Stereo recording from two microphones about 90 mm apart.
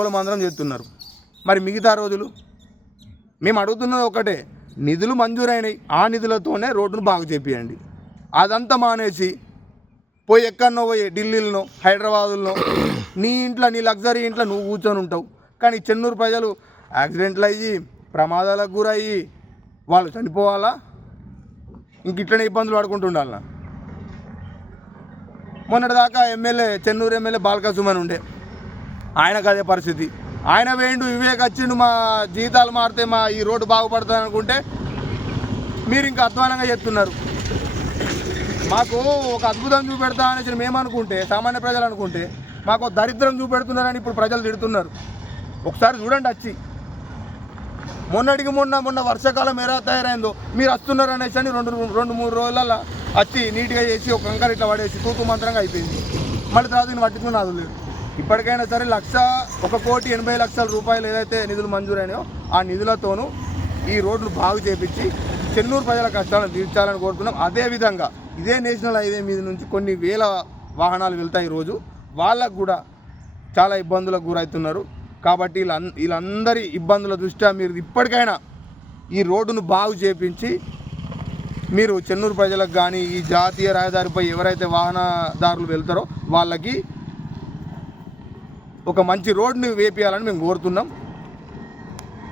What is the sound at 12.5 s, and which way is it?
Roar, centre (ahead or behind).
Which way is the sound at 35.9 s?
20° left (ahead or behind).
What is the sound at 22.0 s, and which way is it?
A man's voice, 20° left (ahead or behind).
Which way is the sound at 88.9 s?
20° left (ahead or behind).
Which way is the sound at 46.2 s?
20° left (ahead or behind).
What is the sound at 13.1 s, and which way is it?
A man's voice, 25° left (ahead or behind).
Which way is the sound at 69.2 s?
35° left (ahead or behind).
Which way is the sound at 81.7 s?
20° left (ahead or behind).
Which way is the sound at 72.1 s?
15° left (ahead or behind).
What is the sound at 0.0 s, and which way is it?
A man's voice, 20° left (ahead or behind).